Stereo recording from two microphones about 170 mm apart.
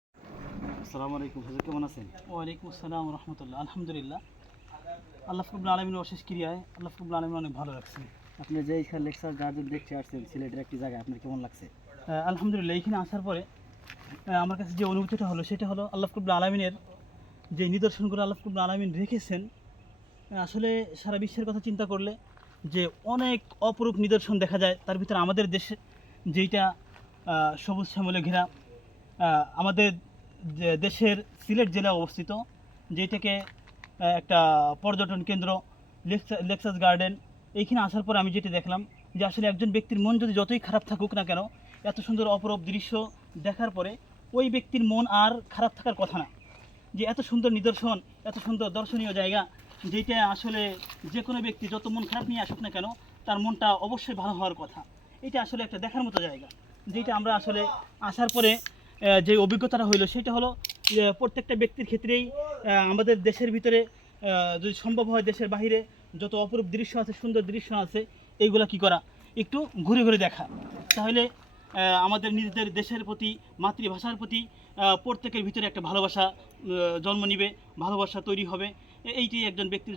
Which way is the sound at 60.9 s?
35° right (ahead or behind).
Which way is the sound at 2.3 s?
5° left (ahead or behind).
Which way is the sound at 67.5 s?
40° right (ahead or behind).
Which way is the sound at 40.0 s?
10° left (ahead or behind).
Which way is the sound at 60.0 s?
15° right (ahead or behind).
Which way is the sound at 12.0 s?
Centre (ahead or behind).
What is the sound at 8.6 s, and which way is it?
Speech, 65° left (ahead or behind).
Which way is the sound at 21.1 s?
50° right (ahead or behind).